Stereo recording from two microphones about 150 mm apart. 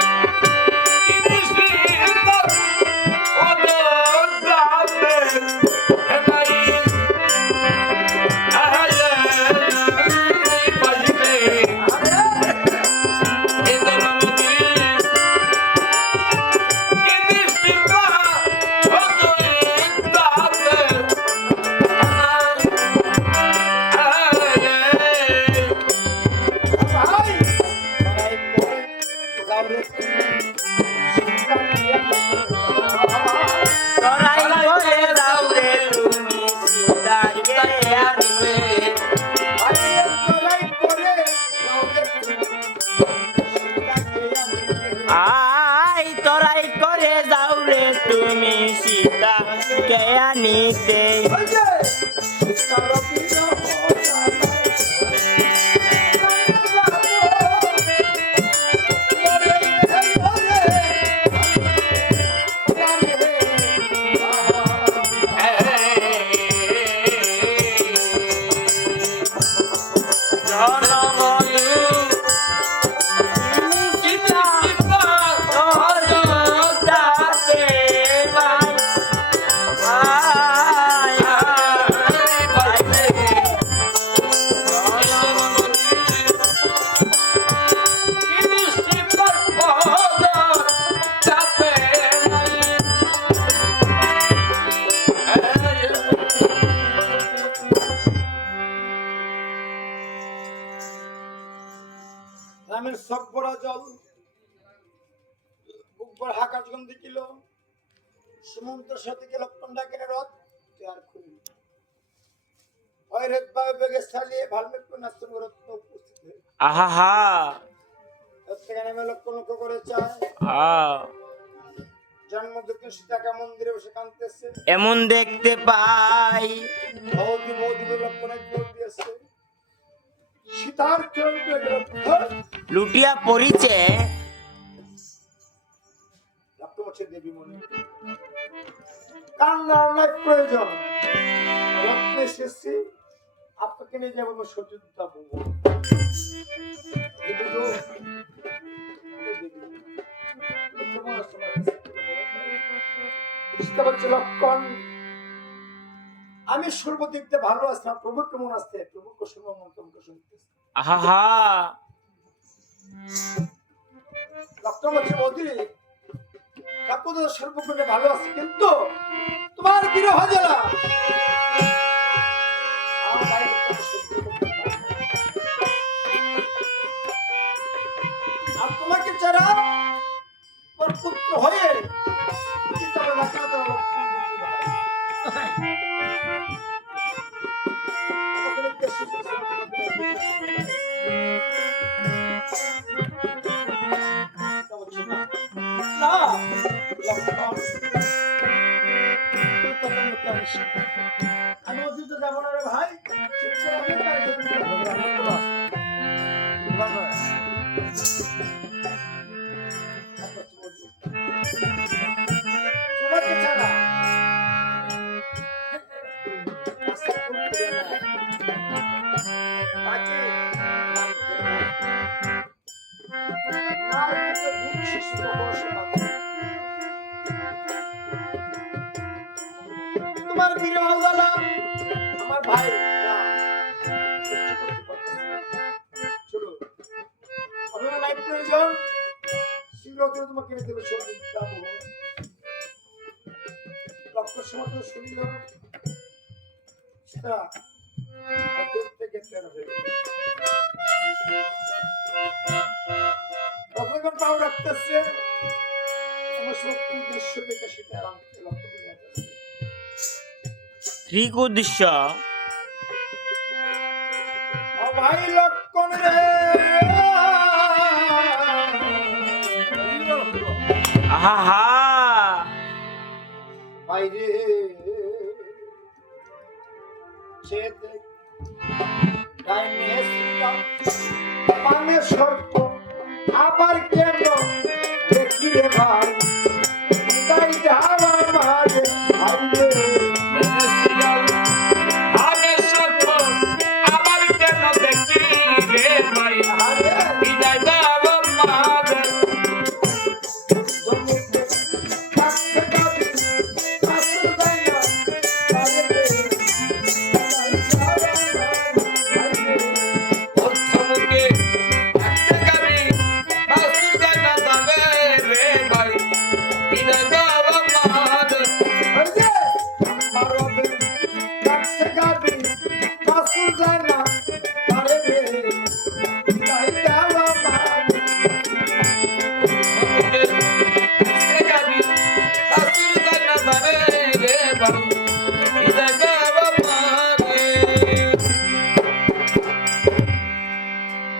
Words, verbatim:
এমন দেখতে পাই লুটিয়া পড়িছে প্রয়োজন আপনাকে নিয়ে যাবো সচেতনতা বলবো লক্ষণ আমি সর্বদিক দিয়ে ভালো আসলাম প্রভু কেমন আসতে প্রভু কুসুম লক্ষণ হচ্ছে বৌদি সর্বগুণে ভালো আছে কিন্তু তোমার বিরহ জ্বালা আর তোমাকে ছাড়া তোর পুত্র হয়ে আমি অতীত যাবো না রে ভাই তোমাকে ছাড়া তোমার বিরহ জ্বালা আমার ভাই চলো আমার লাইফ প্রয়োজন শীঘ্র করে তোমাকে দেবে শরীর যাবো ডক্টর সমাজ শরীর সেটা অতীত থেকে তেরো হয়ে যখন পাও রাখতেছে আমার সব উদ্দেশ্য দেখে সেটা আরাম লক্ষ্য করে যাচ্ছে ঠিক উদ্দেশ্য ভাই লক্ষণ রে আহা ভাই রে চেত ডাইনেস পানে সর্প আবার কেন দেখি রে ভাই তাই ধারা মারে ভাই রে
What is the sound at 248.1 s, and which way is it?
Music, 70° right (ahead or behind).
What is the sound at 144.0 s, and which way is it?
A man's voice, 25° left (ahead or behind).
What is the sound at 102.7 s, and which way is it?
Speech, 45° left (ahead or behind).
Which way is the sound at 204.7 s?
45° right (ahead or behind).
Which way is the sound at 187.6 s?
15° right (ahead or behind).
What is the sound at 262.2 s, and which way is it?
Music, 60° right (ahead or behind).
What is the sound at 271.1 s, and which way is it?
Music, 20° right (ahead or behind).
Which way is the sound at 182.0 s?
25° right (ahead or behind).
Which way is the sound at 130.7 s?
25° left (ahead or behind).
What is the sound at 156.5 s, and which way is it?
Speech, 30° left (ahead or behind).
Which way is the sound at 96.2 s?
45° right (ahead or behind).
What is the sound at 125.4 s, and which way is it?
Music, 25° right (ahead or behind).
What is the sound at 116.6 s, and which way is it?
Music, 15° right (ahead or behind).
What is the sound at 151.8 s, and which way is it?
Music, 50° right (ahead or behind).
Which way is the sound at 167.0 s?
35° left (ahead or behind).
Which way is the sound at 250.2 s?
70° right (ahead or behind).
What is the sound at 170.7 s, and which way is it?
Music, 50° right (ahead or behind).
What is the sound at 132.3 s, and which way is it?
Speech, 50° right (ahead or behind).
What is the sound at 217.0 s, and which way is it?
Music, 45° right (ahead or behind).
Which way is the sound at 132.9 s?
25° right (ahead or behind).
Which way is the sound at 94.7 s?
30° right (ahead or behind).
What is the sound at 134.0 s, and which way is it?
Music, 45° right (ahead or behind).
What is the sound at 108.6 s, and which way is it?
Speech, 30° left (ahead or behind).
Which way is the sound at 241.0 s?
70° right (ahead or behind).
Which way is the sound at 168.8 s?
45° right (ahead or behind).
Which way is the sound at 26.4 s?
45° right (ahead or behind).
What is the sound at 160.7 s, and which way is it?
Speech, 25° right (ahead or behind).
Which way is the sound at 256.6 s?
60° right (ahead or behind).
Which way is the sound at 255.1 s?
65° right (ahead or behind).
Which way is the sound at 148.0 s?
45° right (ahead or behind).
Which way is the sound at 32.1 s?
40° right (ahead or behind).